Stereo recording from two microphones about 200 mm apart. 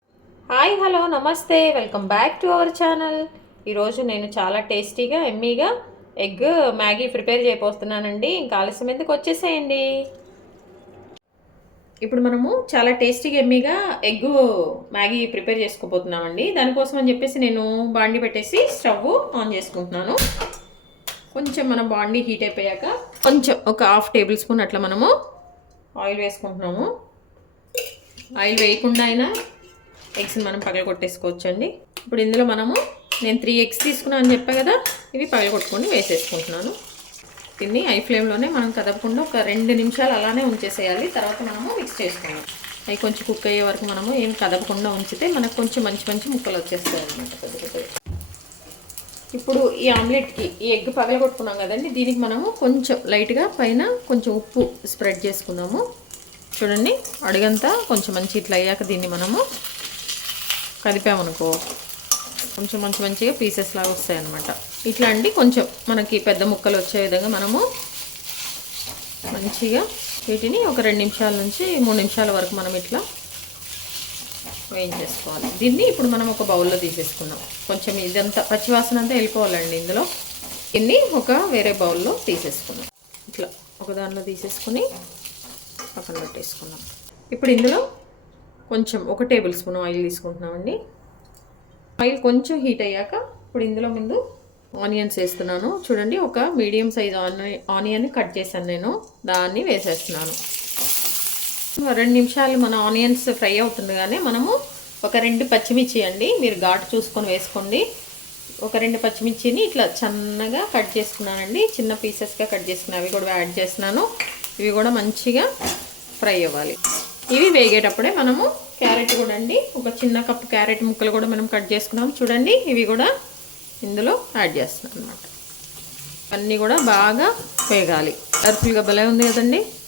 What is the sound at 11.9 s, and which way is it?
A woman's voice, 55° left (ahead or behind).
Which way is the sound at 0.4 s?
25° left (ahead or behind).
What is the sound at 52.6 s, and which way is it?
Speech, 50° left (ahead or behind).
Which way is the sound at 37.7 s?
60° left (ahead or behind).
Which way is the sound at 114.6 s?
55° left (ahead or behind).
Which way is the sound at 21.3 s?
50° left (ahead or behind).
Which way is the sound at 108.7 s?
35° left (ahead or behind).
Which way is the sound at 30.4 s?
65° left (ahead or behind).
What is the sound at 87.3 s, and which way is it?
A woman's voice, 55° left (ahead or behind).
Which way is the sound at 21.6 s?
55° left (ahead or behind).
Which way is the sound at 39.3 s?
45° left (ahead or behind).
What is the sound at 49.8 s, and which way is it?
Speech, 35° left (ahead or behind).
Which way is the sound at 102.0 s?
50° left (ahead or behind).